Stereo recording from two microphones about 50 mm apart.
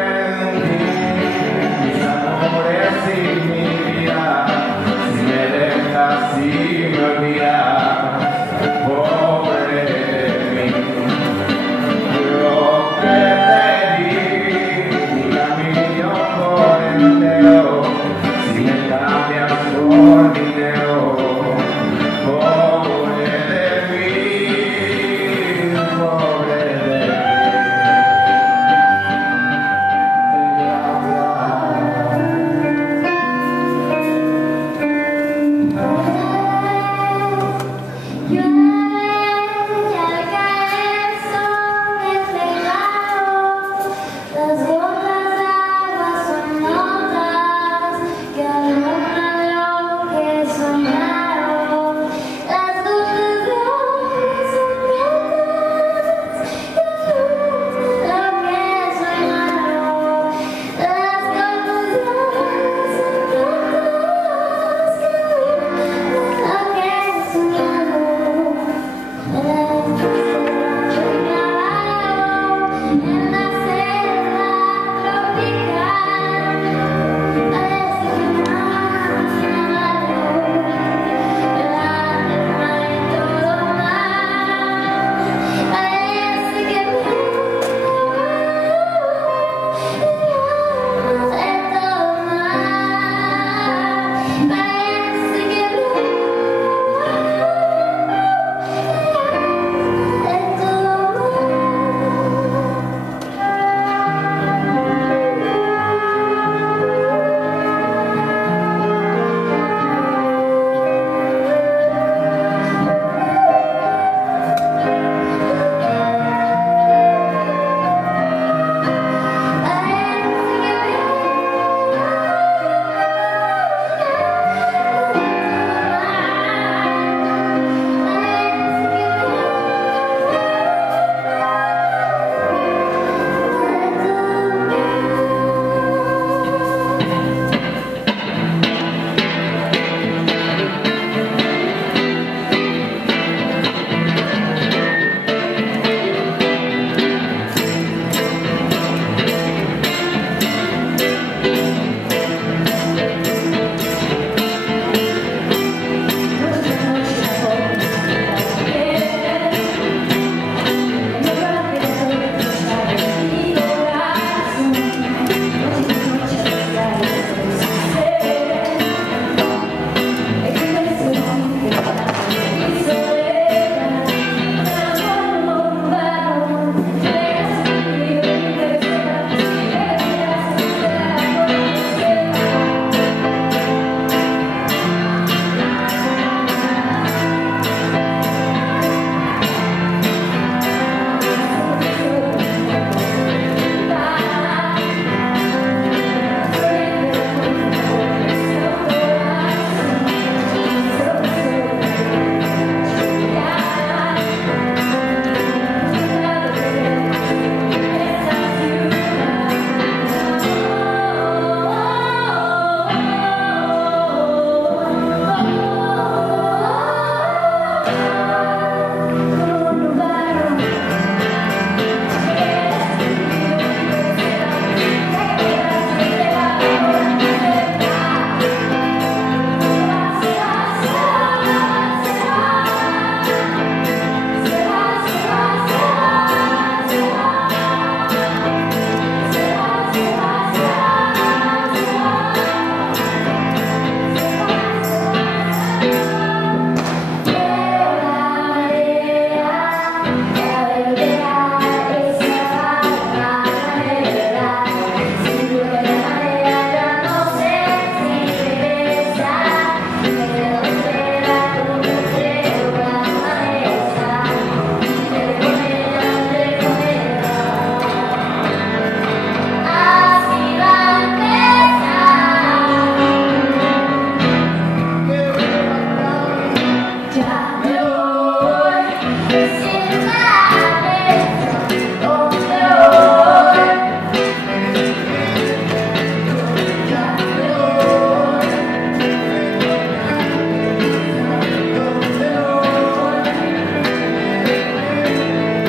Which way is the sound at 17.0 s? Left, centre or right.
Centre.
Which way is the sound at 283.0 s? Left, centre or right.
Centre.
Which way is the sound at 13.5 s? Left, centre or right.
Centre.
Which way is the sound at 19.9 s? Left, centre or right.
Centre.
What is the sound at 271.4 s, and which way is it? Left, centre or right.
Music, right.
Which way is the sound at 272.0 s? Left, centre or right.
Centre.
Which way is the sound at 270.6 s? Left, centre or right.
Centre.